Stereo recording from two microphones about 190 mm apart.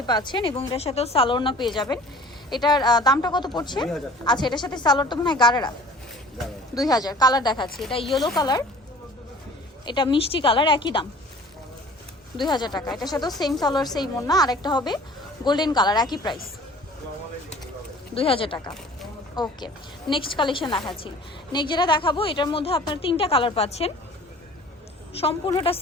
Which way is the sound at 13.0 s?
20° left (ahead or behind).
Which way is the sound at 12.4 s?
20° left (ahead or behind).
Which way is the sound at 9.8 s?
25° left (ahead or behind).